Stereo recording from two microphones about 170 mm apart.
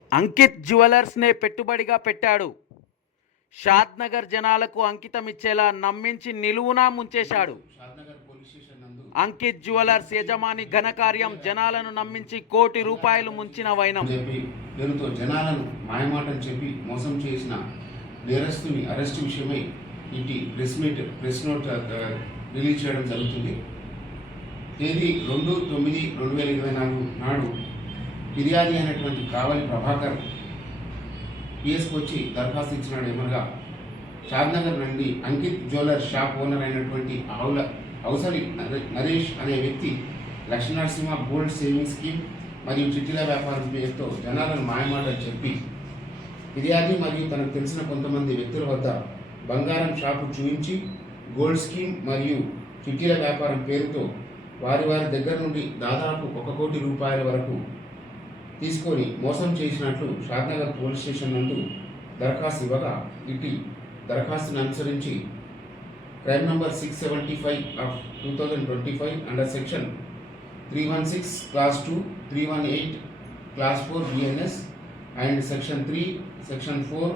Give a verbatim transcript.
అంకిత్ జ్యువెలర్స్నే పెట్టుబడిగా పెట్టాడు. షాద్నగర్ జనాలకు అంకితం ఇచ్చేలా నమ్మించి నిలువునా ముంచేశాడు. అంకిత్ జ్యువెలర్స్ యజమాని ఘనకార్యం జనాలను నమ్మించి కోటి రూపాయలు ముంచిన వైనం. పేరుతో జనాలను మాయమాటలు చెప్పి మోసం చేసిన నేరస్తుని అరెస్టు విషయమై ఇటీ press meet press note release చేయడం జరుగుతుంది. తేదీ రెండు తొమ్మిది రెండు వేల ఇరవై నాలుగు నాడు ఫిర్యాది అయినటువంటి కావలి ప్రభాకర్ పిఎస్కి వచ్చి దరఖాస్తు ఇచ్చినాడు. ఏమనగా షాద్నగర్ నుండి అంకిత్ జ్యువెలర్ షాప్ ఓనర్ అయినటువంటి ఆవుల అవసరి నరేష్ అనే వ్యక్తి లక్ష్మీనరసింహ గోల్డ్ సేవింగ్ స్కీమ్ మరియు చిట్టీల వ్యాపారం పేరుతో జనాలను మాయమాటలు చెప్పి ఫిర్యాది మరియు తనకు తెలిసిన కొంతమంది వ్యక్తుల వద్ద బంగారం షాపు చూపించి గోల్డ్ స్కీమ్ మరియు చిట్టీల వ్యాపారం పేరుతో వారి వారి దగ్గర నుండి దాదాపు ఒక కోటి రూపాయల వరకు తీసుకొని మోసం చేసినట్లు షాద్నగర్ పోలీస్ స్టేషన్ నందు దరఖాస్తు ఇవ్వగా ఇటీ దరఖాస్తును అనుసరించి crime number six seventy five of two thousand twenty five under section three one six class two three one eight class four BNS and section three section four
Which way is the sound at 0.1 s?
50° left (ahead or behind).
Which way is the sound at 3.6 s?
50° left (ahead or behind).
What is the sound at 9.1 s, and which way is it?
A man's voice, 45° left (ahead or behind).